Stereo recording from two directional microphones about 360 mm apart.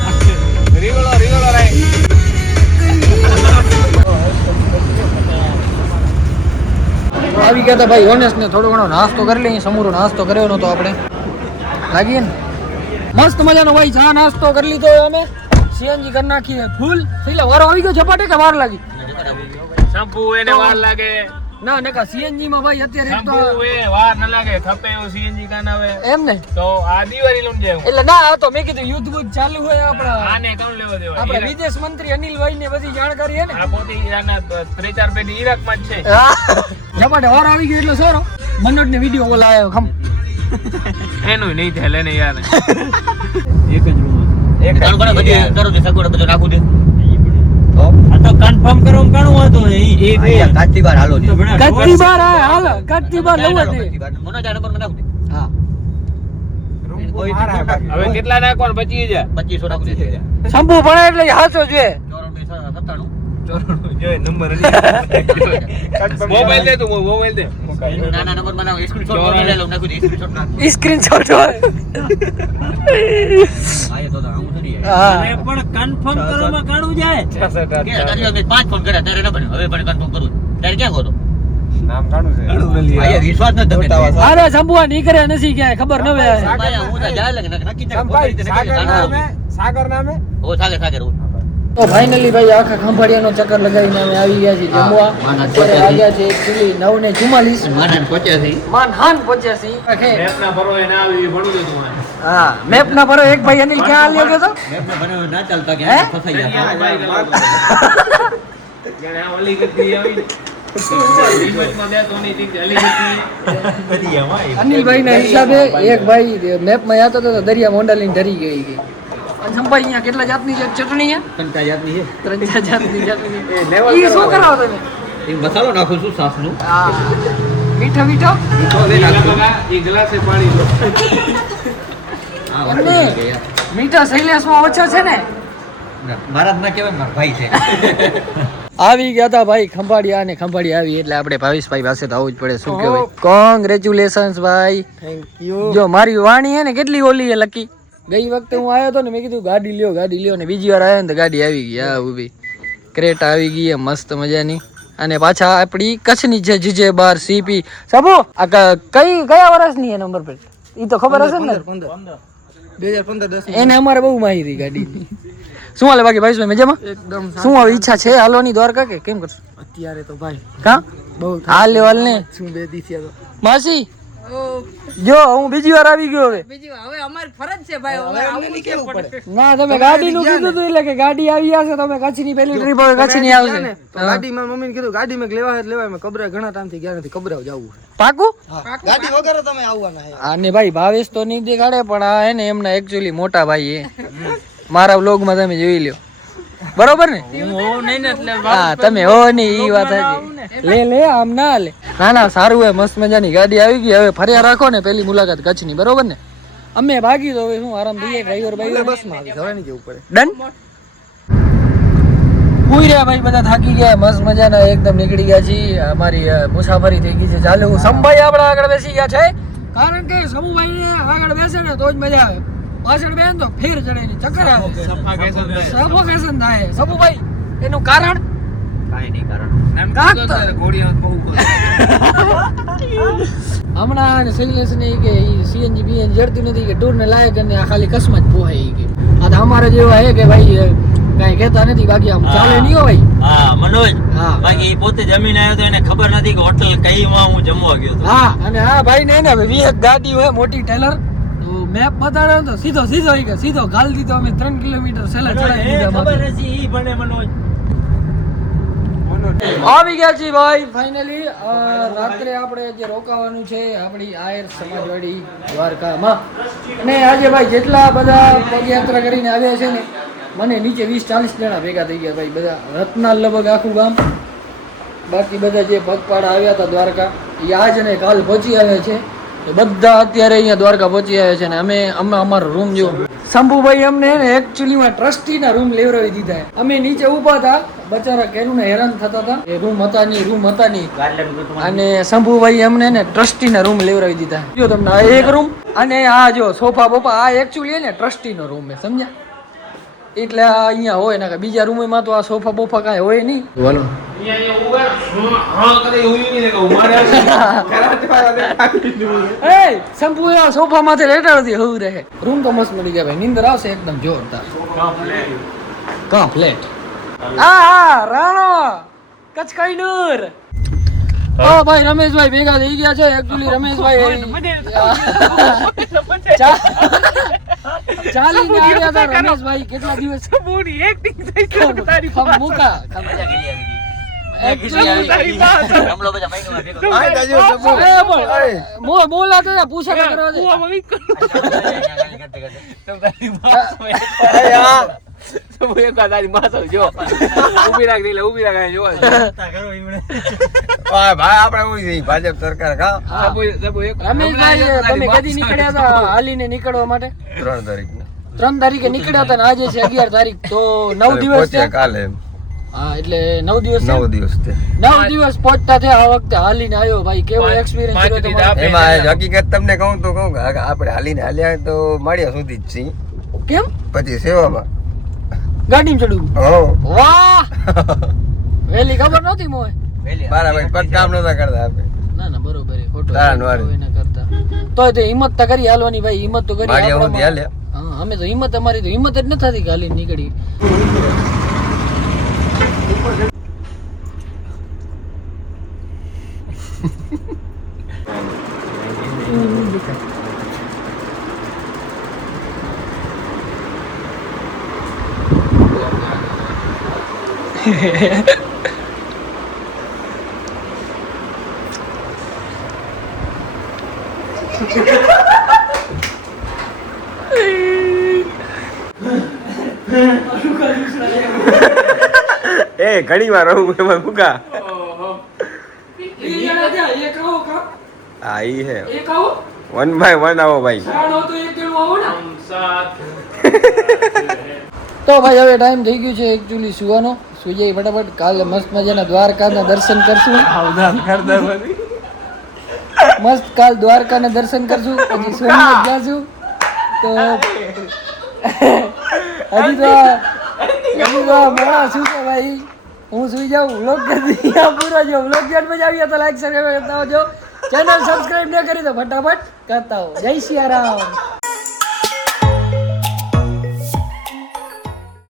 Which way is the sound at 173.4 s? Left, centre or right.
Centre.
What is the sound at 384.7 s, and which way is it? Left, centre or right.
Speech, centre.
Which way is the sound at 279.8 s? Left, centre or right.
Centre.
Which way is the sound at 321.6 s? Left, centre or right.
Centre.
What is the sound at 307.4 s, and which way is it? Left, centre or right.
Speech, centre.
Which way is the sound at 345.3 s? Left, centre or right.
Right.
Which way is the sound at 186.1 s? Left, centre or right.
Centre.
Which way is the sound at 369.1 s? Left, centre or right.
Centre.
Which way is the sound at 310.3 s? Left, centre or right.
Right.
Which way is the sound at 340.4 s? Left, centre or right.
Right.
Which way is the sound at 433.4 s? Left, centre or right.
Centre.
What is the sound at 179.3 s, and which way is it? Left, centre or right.
Speech, right.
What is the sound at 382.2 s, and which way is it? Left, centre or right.
Speech, centre.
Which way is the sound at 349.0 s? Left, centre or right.
Centre.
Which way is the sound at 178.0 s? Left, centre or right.
Centre.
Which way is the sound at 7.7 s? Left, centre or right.
Centre.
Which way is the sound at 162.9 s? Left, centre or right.
Right.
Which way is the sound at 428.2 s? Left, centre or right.
Centre.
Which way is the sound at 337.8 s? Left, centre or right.
Centre.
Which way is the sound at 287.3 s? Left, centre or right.
Centre.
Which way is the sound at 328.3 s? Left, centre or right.
Right.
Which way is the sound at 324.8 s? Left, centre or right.
Centre.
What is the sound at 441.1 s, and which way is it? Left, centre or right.
A man's voice, centre.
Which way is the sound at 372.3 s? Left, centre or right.
Centre.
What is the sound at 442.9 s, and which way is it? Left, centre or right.
A child's voice, centre.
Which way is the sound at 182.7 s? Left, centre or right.
Centre.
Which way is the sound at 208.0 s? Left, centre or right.
Left.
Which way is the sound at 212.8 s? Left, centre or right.
Centre.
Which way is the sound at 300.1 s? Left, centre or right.
Centre.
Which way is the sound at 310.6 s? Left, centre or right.
Centre.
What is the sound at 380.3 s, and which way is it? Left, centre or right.
Speech, centre.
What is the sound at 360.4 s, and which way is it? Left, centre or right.
Speech, right.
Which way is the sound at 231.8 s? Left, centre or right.
Left.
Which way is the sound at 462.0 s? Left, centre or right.
Centre.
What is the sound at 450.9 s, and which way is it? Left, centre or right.
A child's voice, centre.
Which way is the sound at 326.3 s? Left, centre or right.
Centre.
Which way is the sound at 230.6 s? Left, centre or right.
Left.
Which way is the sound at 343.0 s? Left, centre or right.
Right.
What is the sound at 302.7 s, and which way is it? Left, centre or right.
Speech, centre.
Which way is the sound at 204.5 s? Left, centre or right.
Centre.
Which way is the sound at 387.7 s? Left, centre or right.
Centre.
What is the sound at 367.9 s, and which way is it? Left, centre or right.
Speech, right.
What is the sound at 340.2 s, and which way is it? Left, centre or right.
Speech, centre.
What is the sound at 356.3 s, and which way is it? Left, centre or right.
A man's voice, centre.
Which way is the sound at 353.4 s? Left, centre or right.
Right.